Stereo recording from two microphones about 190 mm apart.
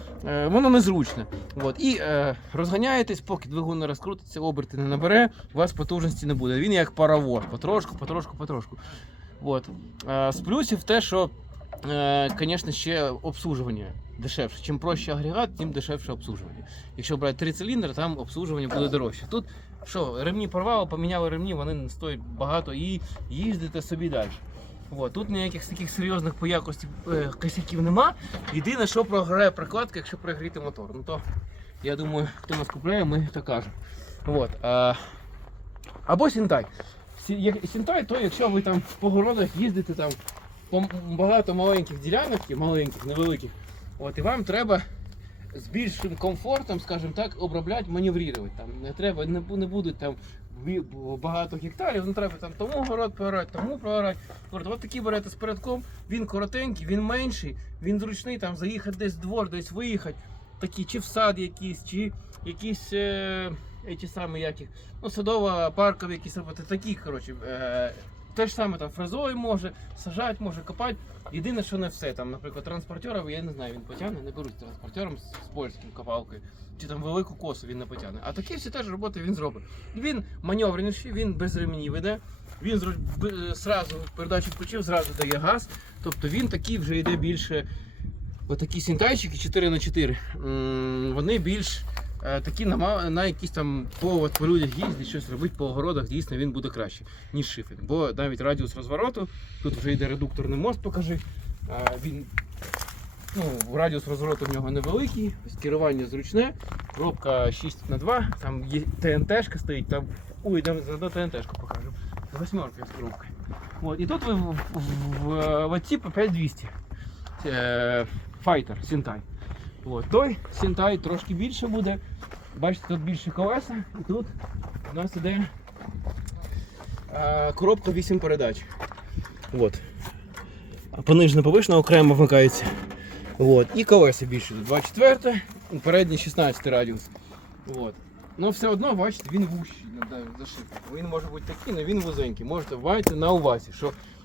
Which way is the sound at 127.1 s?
50° right (ahead or behind).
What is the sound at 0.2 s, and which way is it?
Speech, 10° right (ahead or behind).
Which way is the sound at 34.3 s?
10° left (ahead or behind).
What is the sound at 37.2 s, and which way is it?
Speech, 30° left (ahead or behind).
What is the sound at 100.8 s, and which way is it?
Speech, 15° right (ahead or behind).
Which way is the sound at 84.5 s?
Centre (ahead or behind).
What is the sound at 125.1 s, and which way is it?
Speech, 45° right (ahead or behind).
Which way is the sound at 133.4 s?
50° right (ahead or behind).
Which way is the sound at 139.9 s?
20° right (ahead or behind).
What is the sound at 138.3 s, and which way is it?
Speech, 60° right (ahead or behind).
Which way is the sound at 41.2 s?
45° left (ahead or behind).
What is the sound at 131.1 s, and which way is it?
Speech, 35° right (ahead or behind).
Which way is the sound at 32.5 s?
10° left (ahead or behind).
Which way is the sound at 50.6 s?
10° left (ahead or behind).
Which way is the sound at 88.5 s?
30° right (ahead or behind).